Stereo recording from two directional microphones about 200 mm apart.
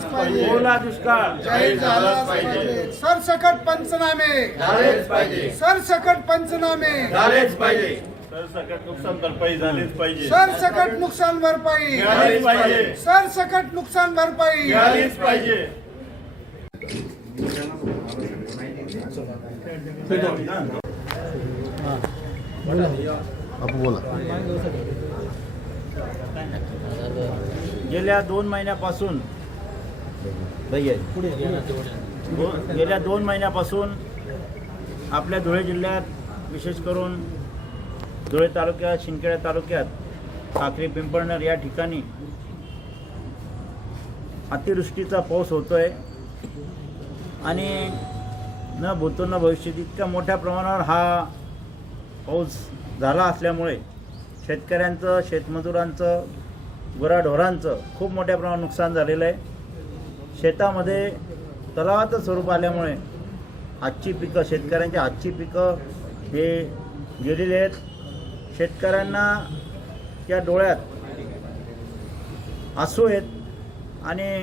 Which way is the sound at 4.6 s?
15° right (ahead or behind).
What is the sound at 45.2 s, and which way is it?
A man's voice, 10° right (ahead or behind).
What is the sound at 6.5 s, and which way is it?
A woman's voice, 20° left (ahead or behind).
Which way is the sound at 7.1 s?
Centre (ahead or behind).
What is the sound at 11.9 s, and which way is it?
A man's voice, 10° right (ahead or behind).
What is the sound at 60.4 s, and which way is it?
Speech, centre (ahead or behind).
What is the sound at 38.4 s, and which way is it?
A man's voice, 10° right (ahead or behind).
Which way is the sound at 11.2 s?
20° left (ahead or behind).